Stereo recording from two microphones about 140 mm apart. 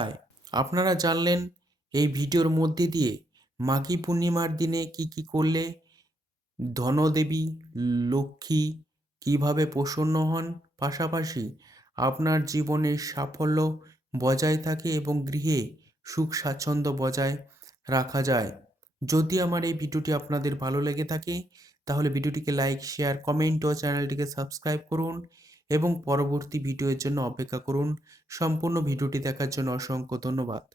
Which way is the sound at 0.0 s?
30° right (ahead or behind).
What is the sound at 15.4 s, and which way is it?
Speech, 25° right (ahead or behind).